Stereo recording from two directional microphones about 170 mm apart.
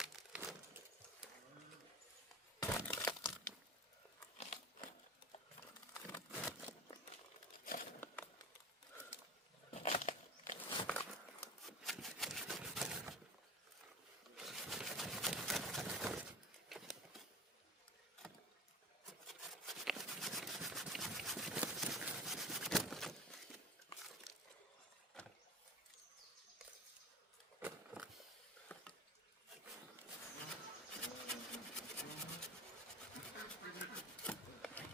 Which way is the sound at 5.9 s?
15° left (ahead or behind).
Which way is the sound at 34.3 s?
10° left (ahead or behind).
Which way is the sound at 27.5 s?
5° right (ahead or behind).